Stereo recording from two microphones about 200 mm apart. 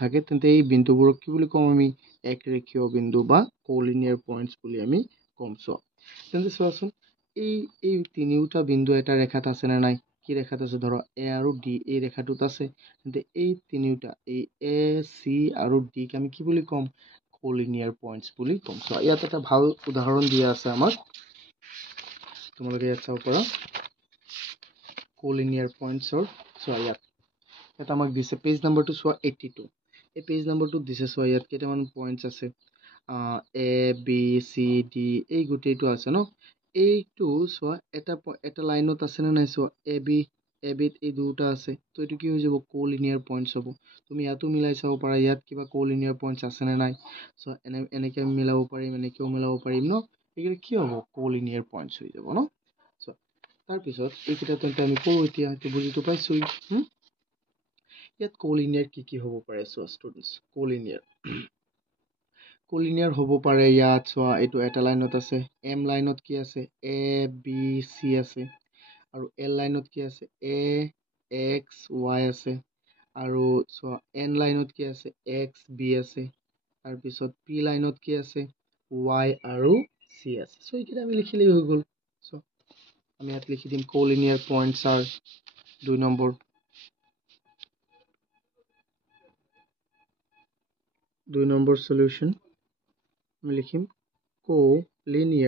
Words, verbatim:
থাকে তেন্তে এই বিন্দুবোৰক কি বুলি কম আমি একৰেখীয় বিন্দু বা কোলিনিয়াৰ পয়েন্টস বুলি আমি কম সো তেন্তে চোৱাচোন এই এই তিনিটা বিন্দু এটা ৰেখাত আছে না নাই কি ৰেখাত আছে ধৰ এ আৰু ডি এই ৰেখাটোত আছে তেন্তে এই তিনিটা এই এ সি আৰু ডি ক আমি কি বুলি কম কোলিনিয়াৰ পয়েন্টস বুলি কম সো ইয়াত এটা ভাল উদাহৰণ দিয়া আছে আমাক তোমালোকে ইয়াত চাও কৰা কোলিনিয়াৰ পয়েন্টছৰ সো ইয়াত এটা আমাক দিছে পেজ নাম্বাৰটো চোৱা eighty-two এই পেজ নাম্বাৰটো দিছে সো ইয়াত কেইটামান পয়েন্টস আছে এ বি সি ডি এই গুটেটো আছে ন এইটো সো এটা এটা লাইনত আছে না নাই so A B A B এই দুটা আছে তো এটো কি হৈ যাব কোলিনিয়াৰ পয়েন্টস হ'ব তুমি ইয়াতো মিলাই চাব পাৰা ইয়াত কিবা কোলিনিয়াৰ পয়েন্টস আছে না নাই সো এনে এনেকে মিলাব পাৰিম মানে কিও মিলাব পাৰিম ন এগুলা কি হ'ব কোলিনিয়াৰ পয়েন্টস হৈ যাব ন সো তাৰ পিছত এইটা তেন্তে আমি কৰো এতিয়া তো বুজিটো পাইছো হুম ইয়াত কোলিনিয়াৰ কি কি হ'ব পাৰে সো স্টুডেন্টস কোলিনিয়াৰ কোলিনিয়াৰ হ'ব পাৰে ইয়াত সো এটো এটা লাইনত আছে এম লাইনত কি আছে এ বি সি আছে আৰু এল লাইনত কি আছে এ এক্স ওয়াই আছে আৰু সো এন লাইনত কি আছে এক্স বি আছে তাৰ পিছত পি লাইনত কি আছে ওয়াই আৰু সি আছে সো এইটা আমি লিখিলে হৈ গল সো আমি ইয়াত লিখি দিম কোলিনিয়াৰ পয়েন্টস আৰ দুই নম্বৰ দুই নম্বৰ সলিউশন আমি লিখিম কোলিনিয়াৰ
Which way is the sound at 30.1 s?
50° right (ahead or behind).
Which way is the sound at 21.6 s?
45° right (ahead or behind).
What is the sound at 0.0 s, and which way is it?
Speech, 55° right (ahead or behind).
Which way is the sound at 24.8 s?
40° right (ahead or behind).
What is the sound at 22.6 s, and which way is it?
Speech, 35° right (ahead or behind).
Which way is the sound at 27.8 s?
25° right (ahead or behind).